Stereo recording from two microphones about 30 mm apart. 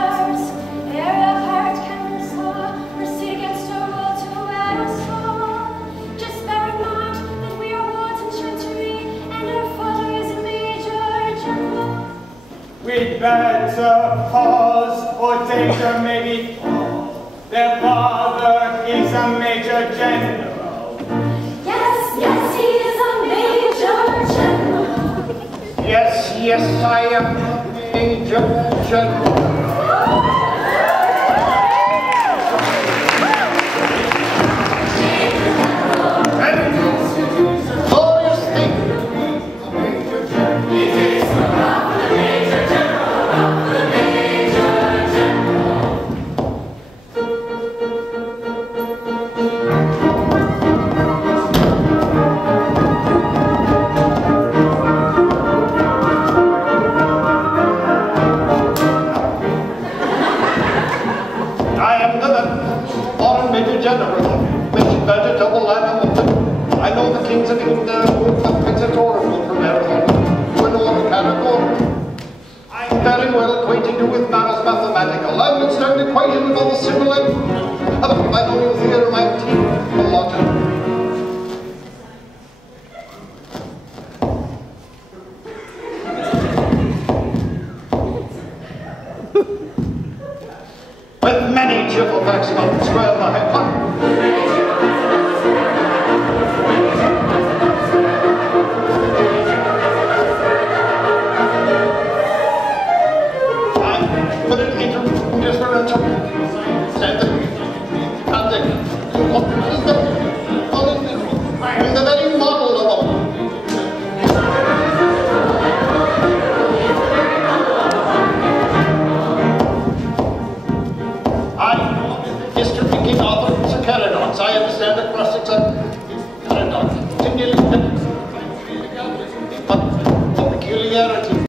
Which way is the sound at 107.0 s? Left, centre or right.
Centre.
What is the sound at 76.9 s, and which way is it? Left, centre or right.
A man's voice, centre.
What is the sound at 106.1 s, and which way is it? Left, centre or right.
Music, centre.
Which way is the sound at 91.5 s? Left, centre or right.
Left.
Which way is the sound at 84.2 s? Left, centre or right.
Left.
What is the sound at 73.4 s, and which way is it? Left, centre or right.
Music, left.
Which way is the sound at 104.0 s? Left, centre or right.
Centre.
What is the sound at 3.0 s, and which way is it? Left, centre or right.
Music, centre.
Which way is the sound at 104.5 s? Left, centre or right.
Centre.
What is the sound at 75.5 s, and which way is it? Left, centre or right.
Speech, centre.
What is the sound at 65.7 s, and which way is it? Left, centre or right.
Music, centre.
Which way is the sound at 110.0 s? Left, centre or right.
Centre.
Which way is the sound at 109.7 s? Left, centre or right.
Centre.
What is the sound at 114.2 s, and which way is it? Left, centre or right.
Music, centre.